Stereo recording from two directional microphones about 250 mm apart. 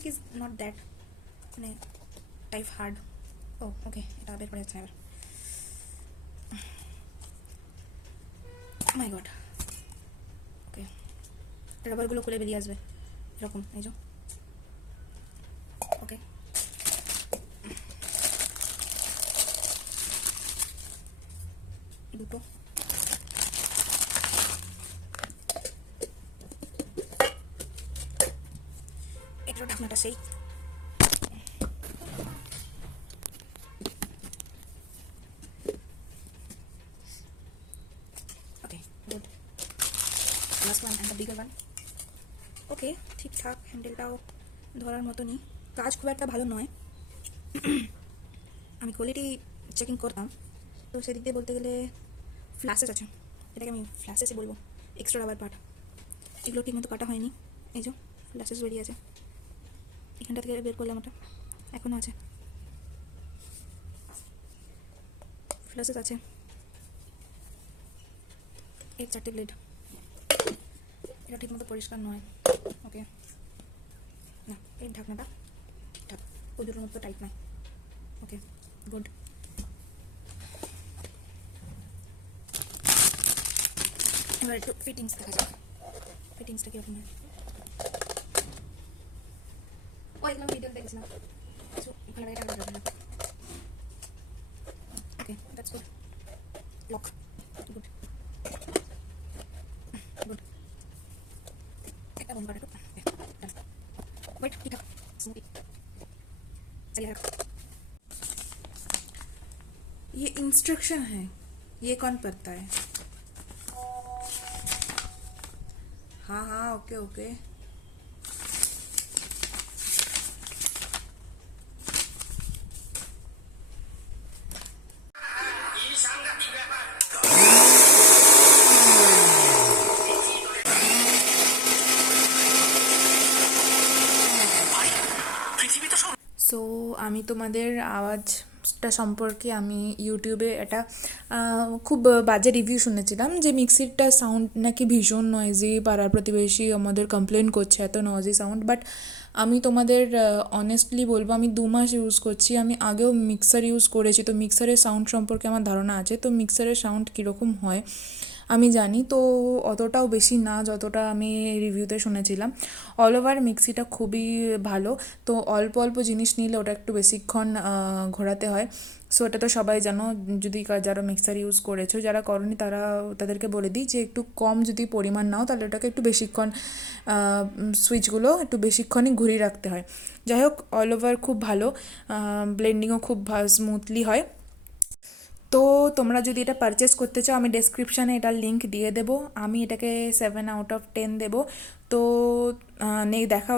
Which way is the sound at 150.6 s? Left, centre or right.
Right.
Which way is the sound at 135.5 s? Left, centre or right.
Centre.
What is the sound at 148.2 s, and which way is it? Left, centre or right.
A woman's voice, centre.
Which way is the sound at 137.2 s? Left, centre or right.
Centre.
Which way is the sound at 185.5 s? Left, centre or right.
Centre.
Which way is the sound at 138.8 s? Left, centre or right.
Centre.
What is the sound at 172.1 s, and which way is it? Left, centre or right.
A woman's voice, centre.